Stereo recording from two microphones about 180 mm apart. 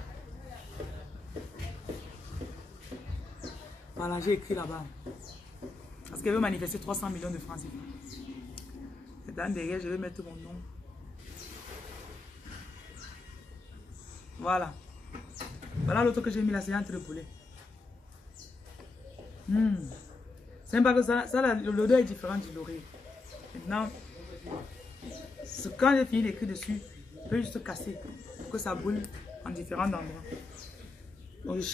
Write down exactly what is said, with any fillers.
Voilà, j'ai écrit là-bas. Parce qu'elle veut manifester trois cents millions de francs C F A. Dans derrière, je vais mettre mon nom. Voilà. Voilà l'autre que j'ai mis là, c'est entre le poulet. Mmh. C'est pas que ça, ça l'odeur est différente du laurier. Maintenant, quand j'ai fini d'écrire dessus, je peux juste casser pour que ça brûle en différents endroits. Donc, je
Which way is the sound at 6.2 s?
5° left (ahead or behind).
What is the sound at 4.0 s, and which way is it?
Speech, 15° left (ahead or behind).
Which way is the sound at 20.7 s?
5° left (ahead or behind).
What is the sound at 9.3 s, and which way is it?
Speech, 5° left (ahead or behind).